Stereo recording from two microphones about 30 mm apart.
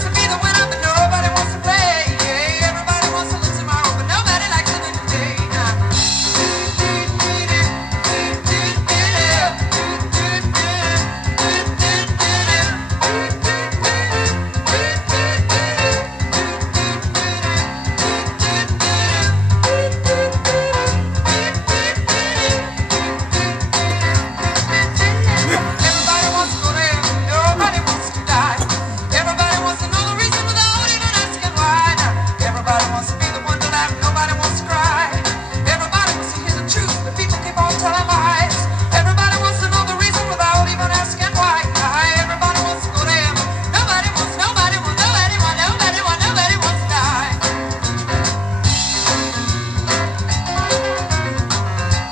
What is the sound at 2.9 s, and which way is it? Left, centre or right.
Music, right.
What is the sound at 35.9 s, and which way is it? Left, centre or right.
Music, right.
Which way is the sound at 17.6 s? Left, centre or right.
Right.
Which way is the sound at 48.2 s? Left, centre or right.
Right.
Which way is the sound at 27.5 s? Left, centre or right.
Right.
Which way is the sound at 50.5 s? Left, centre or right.
Right.